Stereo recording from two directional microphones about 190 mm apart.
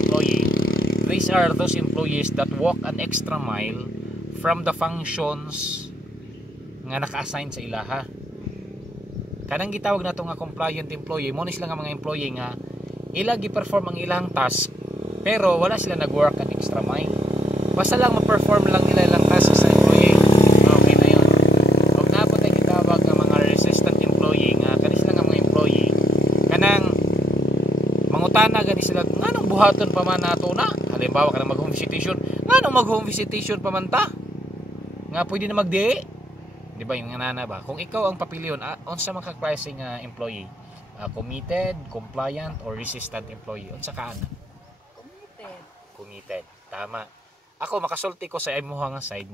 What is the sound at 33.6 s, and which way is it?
Speech, 10° right (ahead or behind).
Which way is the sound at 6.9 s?
5° right (ahead or behind).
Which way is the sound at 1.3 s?
5° right (ahead or behind).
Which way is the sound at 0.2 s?
50° left (ahead or behind).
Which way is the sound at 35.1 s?
5° right (ahead or behind).